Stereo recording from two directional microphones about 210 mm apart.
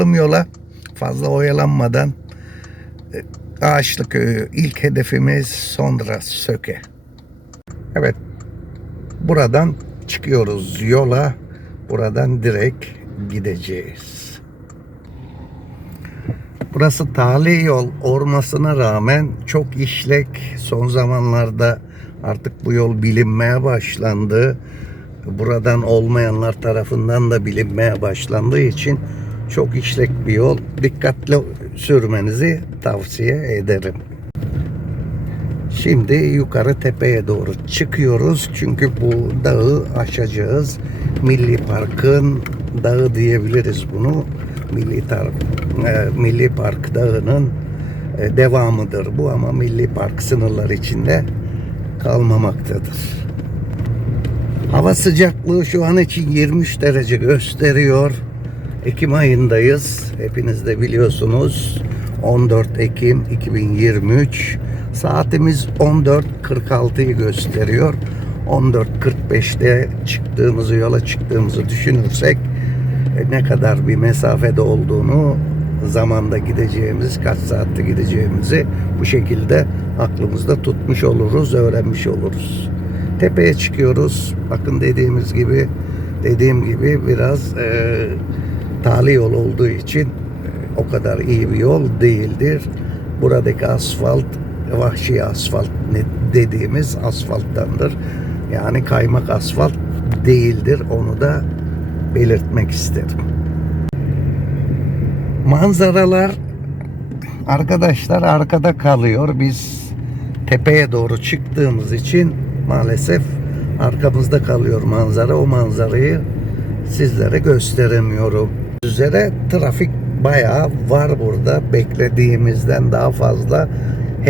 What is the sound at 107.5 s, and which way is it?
Speech, 10° left (ahead or behind).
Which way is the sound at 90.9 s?
15° right (ahead or behind).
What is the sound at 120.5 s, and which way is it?
Speech, 15° right (ahead or behind).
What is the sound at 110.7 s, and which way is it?
Speech, 10° right (ahead or behind).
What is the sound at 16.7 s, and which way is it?
Speech, 5° right (ahead or behind).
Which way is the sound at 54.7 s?
15° right (ahead or behind).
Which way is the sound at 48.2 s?
15° right (ahead or behind).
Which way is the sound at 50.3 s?
20° right (ahead or behind).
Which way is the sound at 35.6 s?
15° right (ahead or behind).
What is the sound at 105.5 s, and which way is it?
Speech, 15° right (ahead or behind).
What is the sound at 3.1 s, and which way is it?
Speech, 5° right (ahead or behind).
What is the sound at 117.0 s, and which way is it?
Speech, 10° right (ahead or behind).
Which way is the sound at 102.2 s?
10° left (ahead or behind).